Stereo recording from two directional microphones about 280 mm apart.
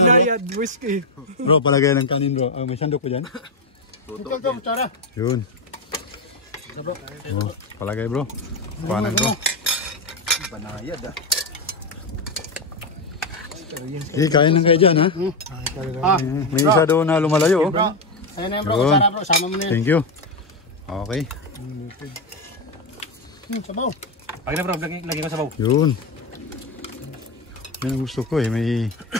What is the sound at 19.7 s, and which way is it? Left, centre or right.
Speech, centre.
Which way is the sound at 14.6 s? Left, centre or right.
Centre.